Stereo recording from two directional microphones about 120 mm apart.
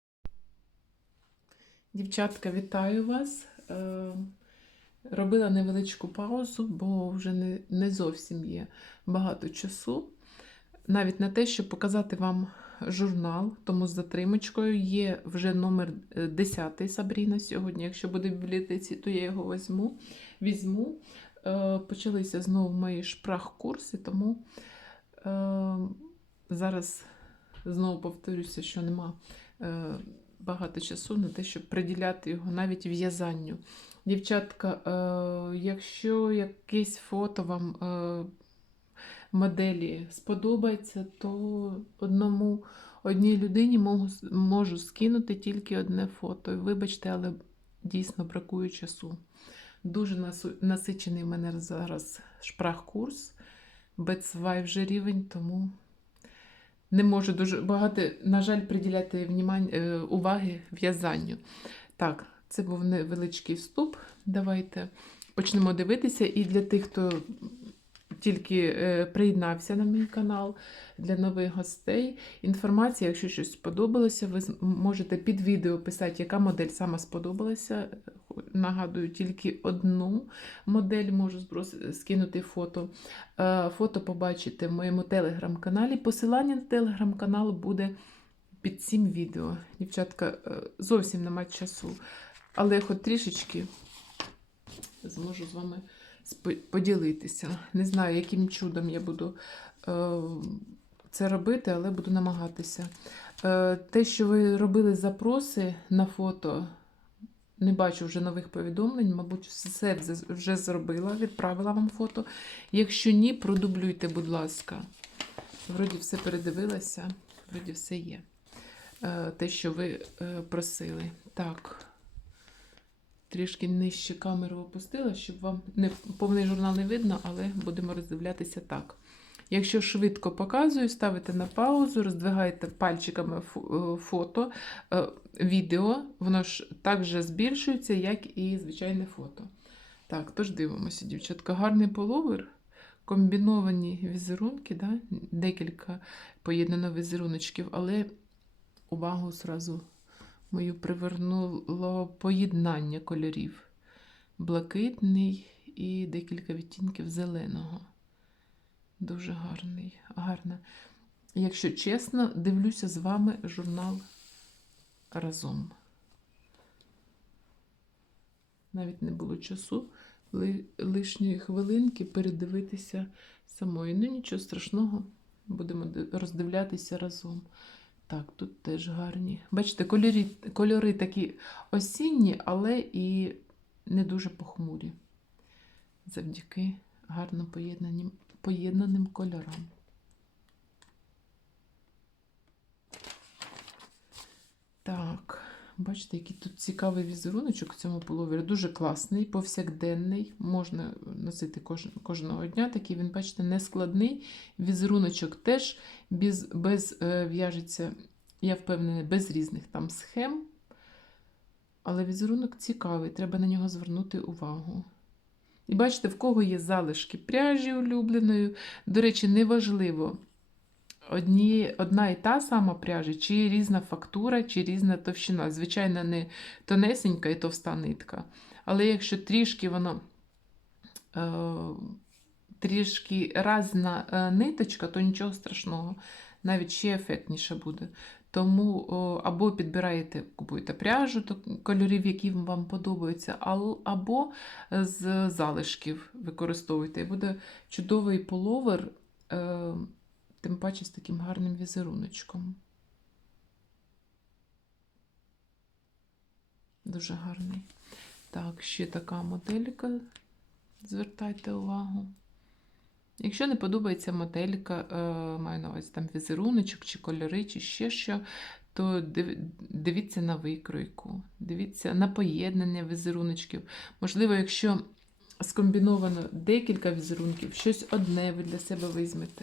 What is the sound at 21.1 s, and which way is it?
Speech, 55° left (ahead or behind).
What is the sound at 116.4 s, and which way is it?
Speech, 30° left (ahead or behind).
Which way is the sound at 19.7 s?
75° left (ahead or behind).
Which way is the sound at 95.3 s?
50° left (ahead or behind).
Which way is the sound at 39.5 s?
55° left (ahead or behind).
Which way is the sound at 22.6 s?
20° left (ahead or behind).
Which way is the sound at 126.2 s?
20° left (ahead or behind).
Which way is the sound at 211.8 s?
30° left (ahead or behind).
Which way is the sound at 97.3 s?
Centre (ahead or behind).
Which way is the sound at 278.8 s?
25° left (ahead or behind).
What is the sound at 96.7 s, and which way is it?
Speech, 25° right (ahead or behind).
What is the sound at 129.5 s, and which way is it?
Speech, 15° right (ahead or behind).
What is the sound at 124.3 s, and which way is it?
Speech, 65° left (ahead or behind).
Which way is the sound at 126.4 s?
Centre (ahead or behind).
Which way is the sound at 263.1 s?
5° right (ahead or behind).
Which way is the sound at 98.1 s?
35° left (ahead or behind).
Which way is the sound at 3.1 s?
80° left.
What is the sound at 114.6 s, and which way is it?
Speech, 10° left (ahead or behind).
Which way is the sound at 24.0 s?
25° left (ahead or behind).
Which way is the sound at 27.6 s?
50° left (ahead or behind).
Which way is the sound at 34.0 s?
35° left (ahead or behind).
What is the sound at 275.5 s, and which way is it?
Speech, 35° left (ahead or behind).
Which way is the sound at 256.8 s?
35° left (ahead or behind).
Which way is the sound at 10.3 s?
10° left (ahead or behind).